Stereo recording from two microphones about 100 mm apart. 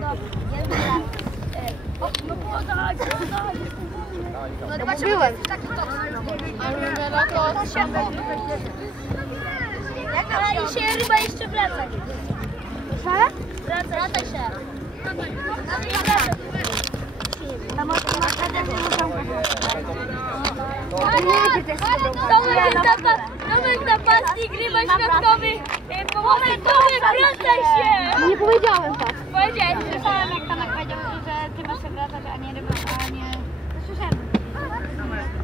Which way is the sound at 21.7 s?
45° right (ahead or behind).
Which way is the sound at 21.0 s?
45° right (ahead or behind).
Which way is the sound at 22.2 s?
5° left (ahead or behind).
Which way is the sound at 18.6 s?
45° right (ahead or behind).